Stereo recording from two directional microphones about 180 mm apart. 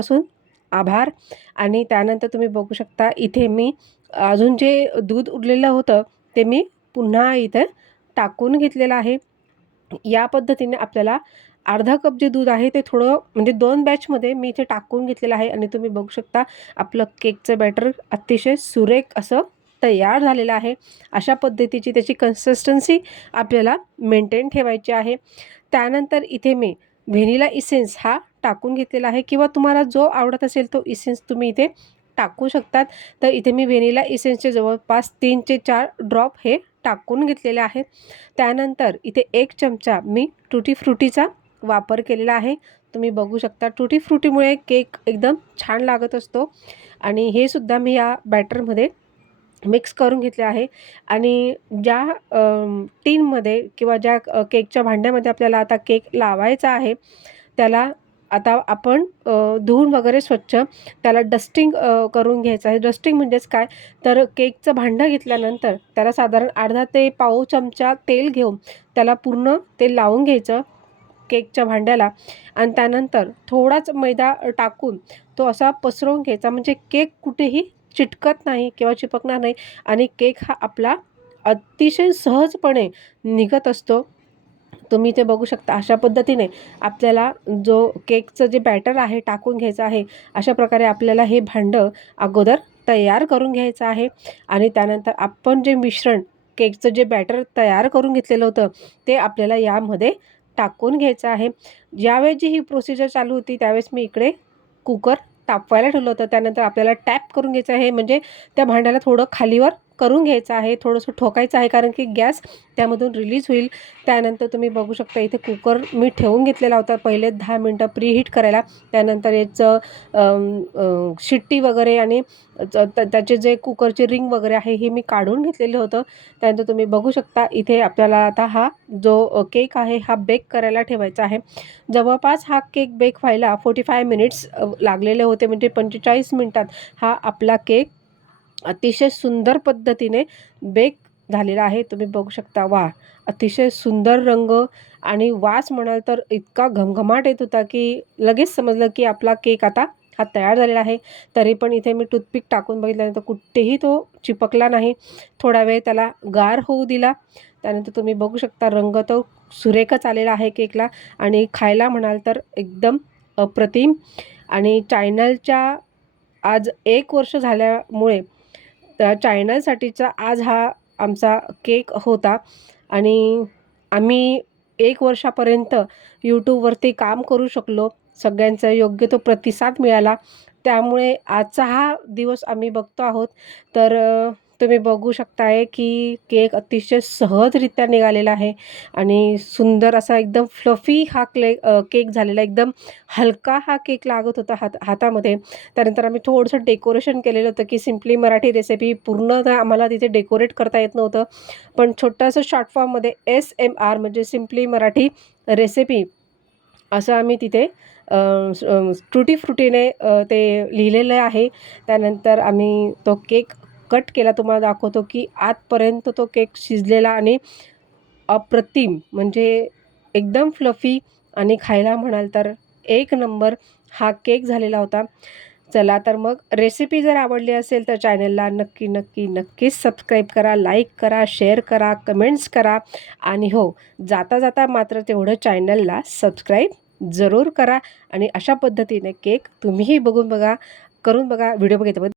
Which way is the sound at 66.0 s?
35° right (ahead or behind).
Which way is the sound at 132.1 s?
35° right (ahead or behind).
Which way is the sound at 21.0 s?
40° right (ahead or behind).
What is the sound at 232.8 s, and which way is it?
A woman's voice, 35° right (ahead or behind).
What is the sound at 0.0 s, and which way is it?
Speech, 35° right (ahead or behind).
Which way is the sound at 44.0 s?
40° right (ahead or behind).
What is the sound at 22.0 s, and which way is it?
A woman's voice, 45° right (ahead or behind).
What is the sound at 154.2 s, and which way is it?
A woman's voice, 40° right (ahead or behind).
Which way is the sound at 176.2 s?
35° right (ahead or behind).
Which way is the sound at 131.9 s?
20° right (ahead or behind).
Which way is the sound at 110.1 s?
35° right (ahead or behind).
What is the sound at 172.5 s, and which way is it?
Speech, 25° right (ahead or behind).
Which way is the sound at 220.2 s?
35° right (ahead or behind).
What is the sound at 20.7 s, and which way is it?
Speech, 25° right (ahead or behind).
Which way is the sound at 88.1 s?
40° right (ahead or behind).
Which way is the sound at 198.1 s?
35° right (ahead or behind).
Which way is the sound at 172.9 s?
35° right (ahead or behind).